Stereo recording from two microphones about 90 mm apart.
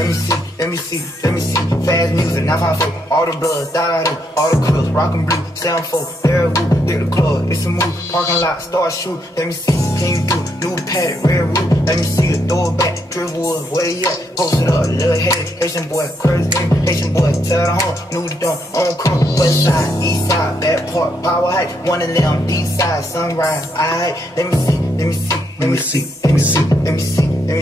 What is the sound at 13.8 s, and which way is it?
Music, 40° left (ahead or behind).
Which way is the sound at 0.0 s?
35° left (ahead or behind).